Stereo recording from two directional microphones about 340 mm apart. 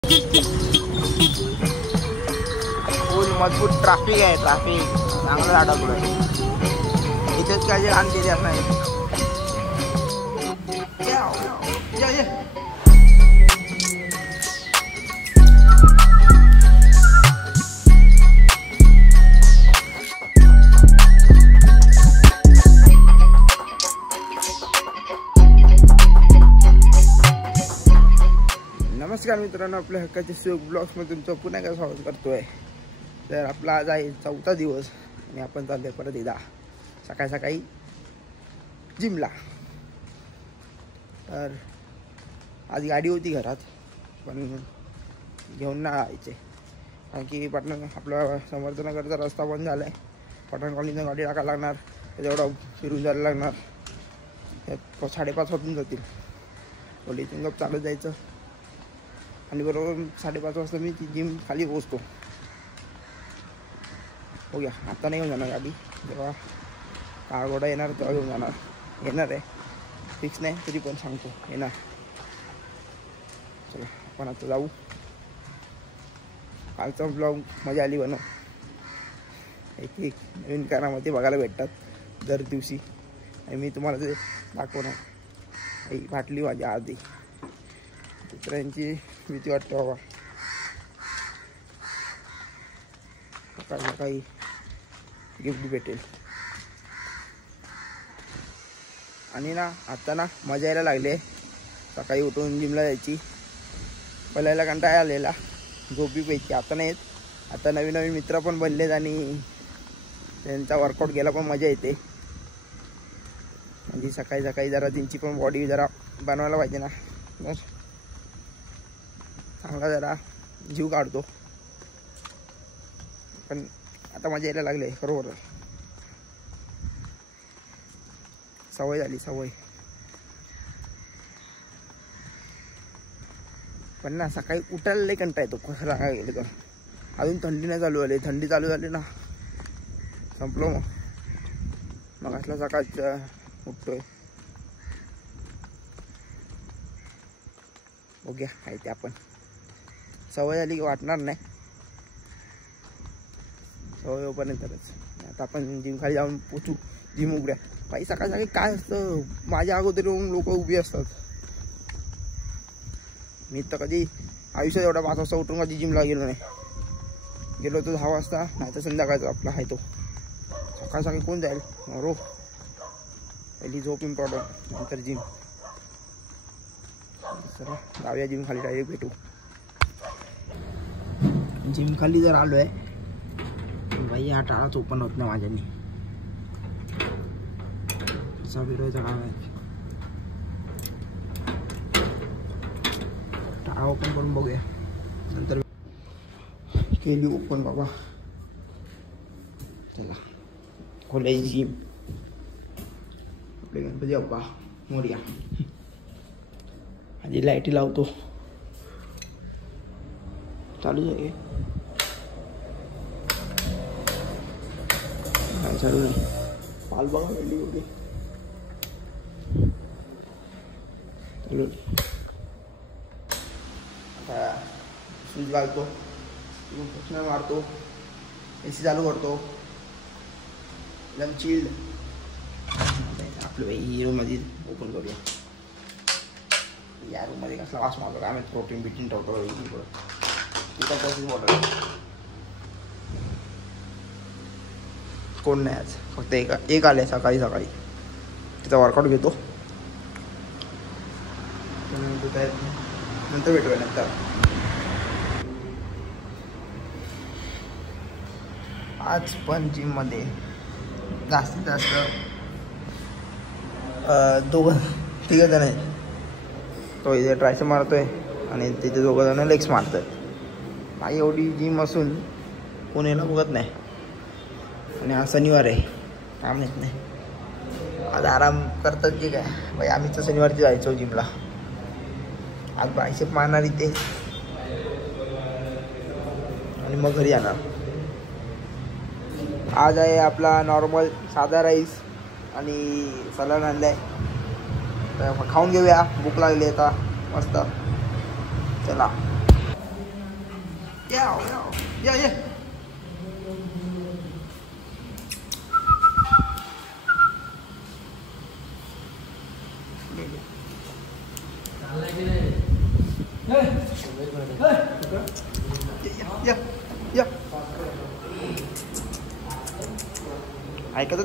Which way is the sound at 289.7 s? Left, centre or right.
Centre.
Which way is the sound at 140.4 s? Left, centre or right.
Centre.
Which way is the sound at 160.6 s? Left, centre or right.
Centre.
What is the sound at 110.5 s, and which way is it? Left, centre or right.
Speech, centre.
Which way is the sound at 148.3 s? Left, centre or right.
Centre.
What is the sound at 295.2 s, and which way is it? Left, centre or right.
A man's voice, centre.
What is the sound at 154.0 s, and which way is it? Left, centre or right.
Speech, centre.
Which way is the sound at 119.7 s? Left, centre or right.
Centre.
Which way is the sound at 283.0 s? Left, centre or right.
Centre.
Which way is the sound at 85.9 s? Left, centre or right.
Centre.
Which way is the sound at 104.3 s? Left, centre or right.
Centre.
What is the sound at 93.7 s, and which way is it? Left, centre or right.
Speech, centre.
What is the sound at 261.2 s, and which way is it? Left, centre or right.
A man's voice, centre.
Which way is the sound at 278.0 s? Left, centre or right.
Centre.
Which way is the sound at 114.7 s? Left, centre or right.
Centre.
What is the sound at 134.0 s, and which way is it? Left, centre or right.
Speech, centre.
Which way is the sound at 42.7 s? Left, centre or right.
Centre.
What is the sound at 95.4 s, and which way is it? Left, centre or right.
Speech, centre.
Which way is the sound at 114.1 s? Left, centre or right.
Centre.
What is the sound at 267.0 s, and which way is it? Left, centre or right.
A man's voice, centre.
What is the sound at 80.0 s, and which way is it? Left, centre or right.
Speech, centre.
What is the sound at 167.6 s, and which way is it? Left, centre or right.
Speech, centre.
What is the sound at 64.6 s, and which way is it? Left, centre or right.
Speech, centre.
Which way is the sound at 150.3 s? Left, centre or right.
Centre.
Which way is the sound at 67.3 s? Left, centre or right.
Centre.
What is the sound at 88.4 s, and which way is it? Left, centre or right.
Speech, centre.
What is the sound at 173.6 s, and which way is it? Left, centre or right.
Speech, centre.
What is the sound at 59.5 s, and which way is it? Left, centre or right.
Speech, centre.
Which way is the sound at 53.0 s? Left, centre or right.
Centre.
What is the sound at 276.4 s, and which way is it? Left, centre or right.
A man's voice, centre.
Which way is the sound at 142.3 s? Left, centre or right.
Centre.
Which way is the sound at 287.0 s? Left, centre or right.
Centre.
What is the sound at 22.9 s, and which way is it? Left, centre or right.
Music, centre.